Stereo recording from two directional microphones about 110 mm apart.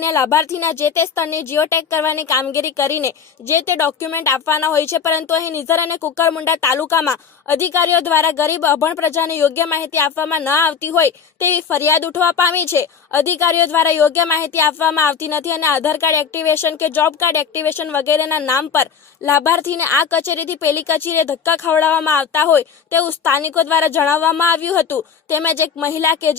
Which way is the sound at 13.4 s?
20° left (ahead or behind).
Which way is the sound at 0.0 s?
25° left (ahead or behind).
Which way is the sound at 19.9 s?
20° left (ahead or behind).